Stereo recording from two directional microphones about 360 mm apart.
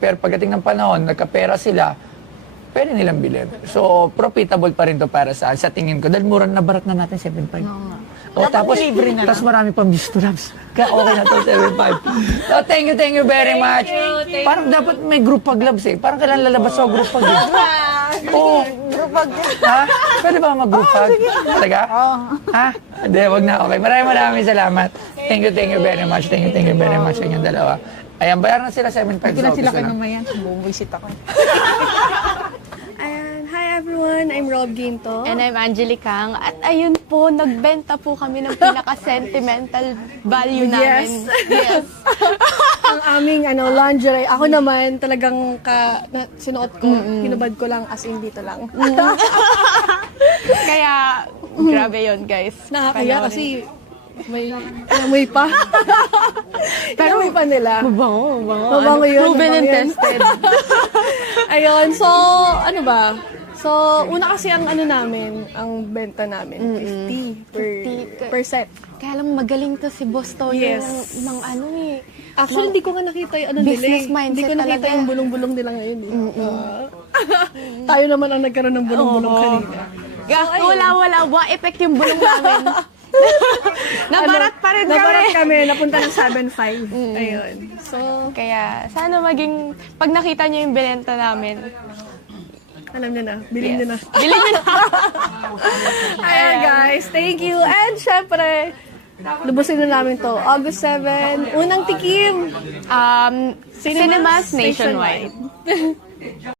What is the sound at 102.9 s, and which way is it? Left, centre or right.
A woman's voice, right.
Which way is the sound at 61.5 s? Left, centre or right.
Centre.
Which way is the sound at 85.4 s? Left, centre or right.
Left.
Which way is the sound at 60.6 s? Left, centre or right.
Right.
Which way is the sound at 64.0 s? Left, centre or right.
Centre.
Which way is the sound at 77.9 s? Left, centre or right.
Centre.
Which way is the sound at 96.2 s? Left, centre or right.
Left.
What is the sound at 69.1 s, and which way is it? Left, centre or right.
A woman's voice, right.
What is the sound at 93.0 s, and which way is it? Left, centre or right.
Speech, left.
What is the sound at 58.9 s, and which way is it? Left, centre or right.
A woman's voice, centre.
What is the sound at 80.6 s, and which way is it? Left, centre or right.
A woman's voice, right.